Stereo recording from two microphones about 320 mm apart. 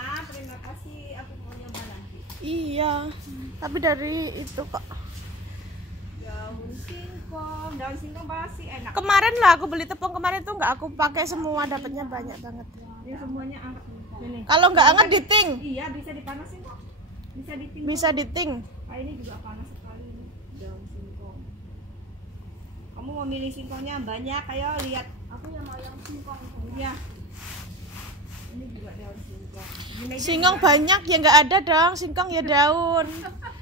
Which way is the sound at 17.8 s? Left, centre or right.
Centre.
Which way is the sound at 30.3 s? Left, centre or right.
Centre.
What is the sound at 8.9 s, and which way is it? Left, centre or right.
A woman's voice, centre.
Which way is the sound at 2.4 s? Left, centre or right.
Centre.